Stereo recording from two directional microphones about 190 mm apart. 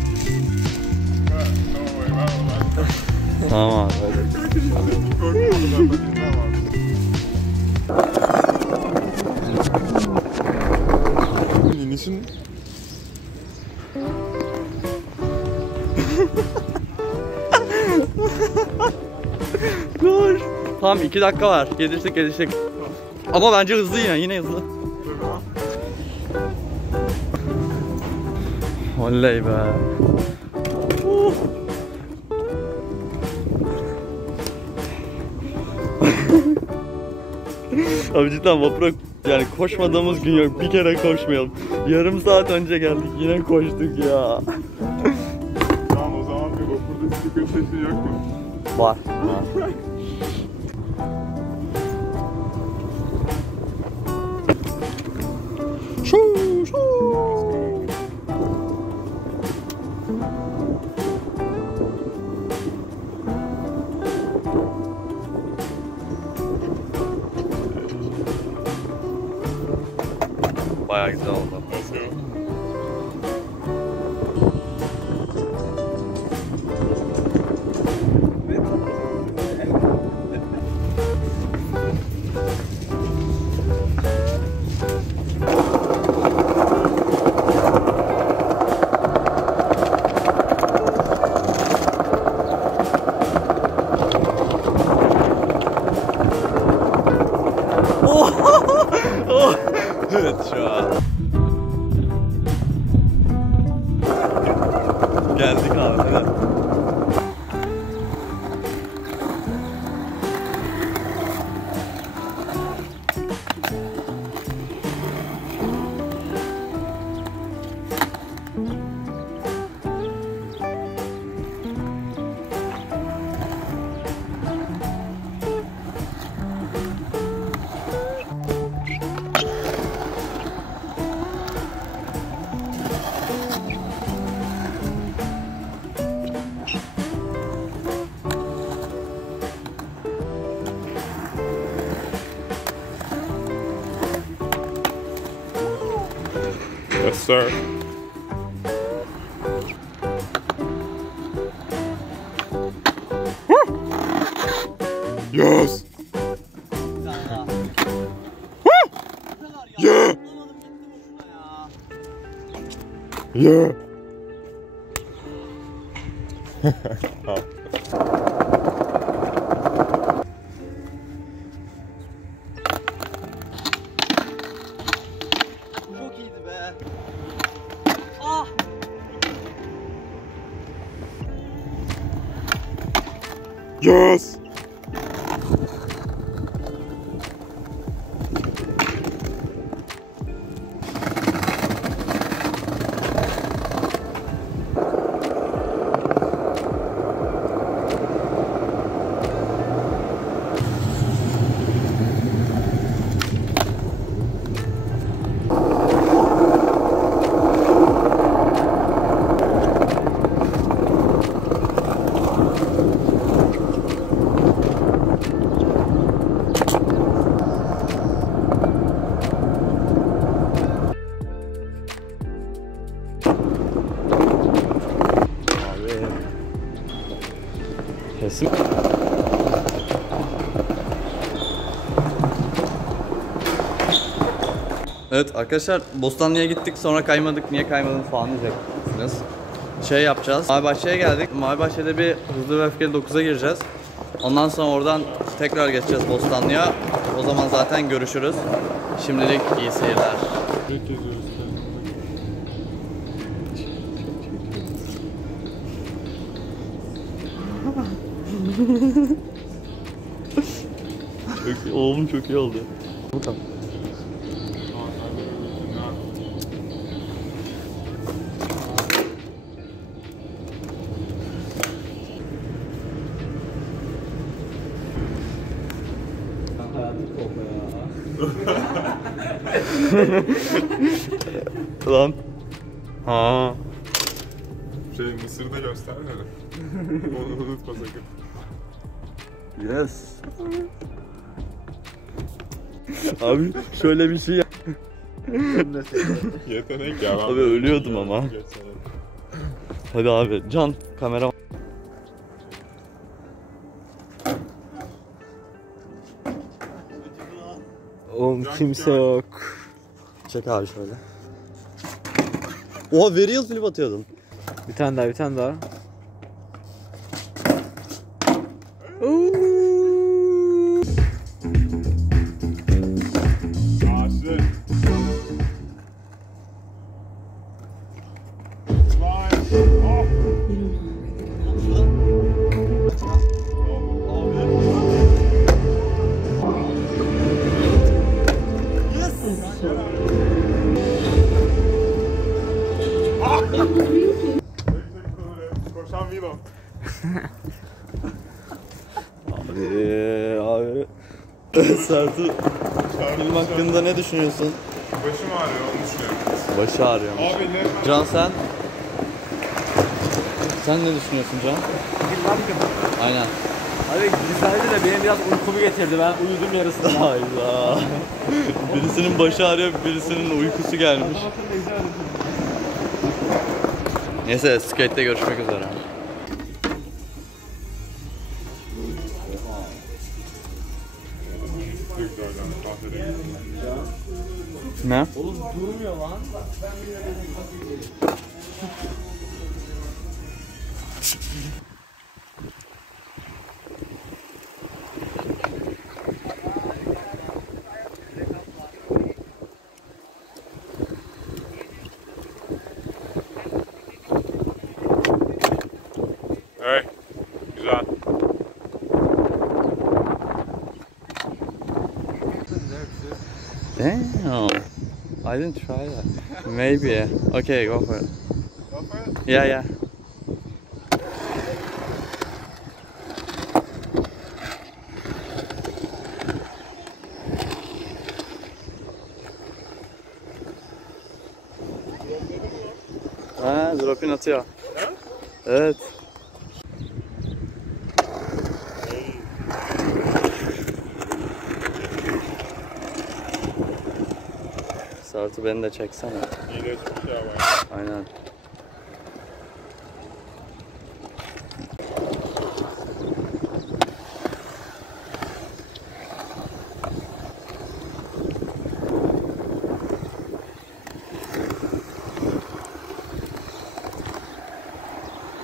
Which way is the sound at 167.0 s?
45° right (ahead or behind).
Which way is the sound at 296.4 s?
45° left (ahead or behind).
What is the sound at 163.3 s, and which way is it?
Speech, 15° left (ahead or behind).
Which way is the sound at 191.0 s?
Centre (ahead or behind).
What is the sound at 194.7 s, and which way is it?
Skateboard, centre (ahead or behind).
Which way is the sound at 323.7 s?
50° right (ahead or behind).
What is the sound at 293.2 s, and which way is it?
Speech, 15° right (ahead or behind).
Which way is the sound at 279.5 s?
Centre (ahead or behind).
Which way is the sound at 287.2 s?
15° right (ahead or behind).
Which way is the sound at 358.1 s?
5° right (ahead or behind).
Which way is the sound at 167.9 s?
5° right (ahead or behind).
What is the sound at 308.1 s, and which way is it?
Speech, 15° right (ahead or behind).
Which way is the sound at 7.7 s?
Centre (ahead or behind).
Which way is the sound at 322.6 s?
5° left (ahead or behind).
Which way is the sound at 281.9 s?
Centre (ahead or behind).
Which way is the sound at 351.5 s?
15° right (ahead or behind).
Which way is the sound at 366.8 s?
15° right (ahead or behind).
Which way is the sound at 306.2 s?
Centre (ahead or behind).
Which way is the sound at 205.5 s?
Centre (ahead or behind).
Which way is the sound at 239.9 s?
5° left (ahead or behind).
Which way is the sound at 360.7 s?
25° right (ahead or behind).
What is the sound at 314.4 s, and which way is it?
Speech, centre (ahead or behind).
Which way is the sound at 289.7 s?
15° right (ahead or behind).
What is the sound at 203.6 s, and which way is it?
Vehicle, 10° right (ahead or behind).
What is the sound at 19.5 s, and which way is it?
Music, 10° right (ahead or behind).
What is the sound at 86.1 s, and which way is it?
Vehicle, 5° right (ahead or behind).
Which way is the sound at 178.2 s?
5° left (ahead or behind).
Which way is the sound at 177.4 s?
10° right (ahead or behind).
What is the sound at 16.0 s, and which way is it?
Music, 5° left (ahead or behind).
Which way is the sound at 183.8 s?
15° left (ahead or behind).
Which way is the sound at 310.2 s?
20° left (ahead or behind).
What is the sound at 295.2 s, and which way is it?
Speech, 5° right (ahead or behind).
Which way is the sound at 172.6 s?
5° right (ahead or behind).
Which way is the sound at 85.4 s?
5° right (ahead or behind).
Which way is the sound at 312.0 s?
Centre (ahead or behind).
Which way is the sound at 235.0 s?
5° left (ahead or behind).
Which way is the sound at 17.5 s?
5° right (ahead or behind).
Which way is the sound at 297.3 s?
5° right (ahead or behind).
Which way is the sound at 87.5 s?
5° right (ahead or behind).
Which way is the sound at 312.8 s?
20° left (ahead or behind).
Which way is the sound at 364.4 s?
15° left (ahead or behind).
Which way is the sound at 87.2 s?
20° right (ahead or behind).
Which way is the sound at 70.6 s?
5° right (ahead or behind).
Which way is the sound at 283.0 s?
Centre (ahead or behind).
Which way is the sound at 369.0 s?
Centre (ahead or behind).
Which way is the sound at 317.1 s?
10° left (ahead or behind).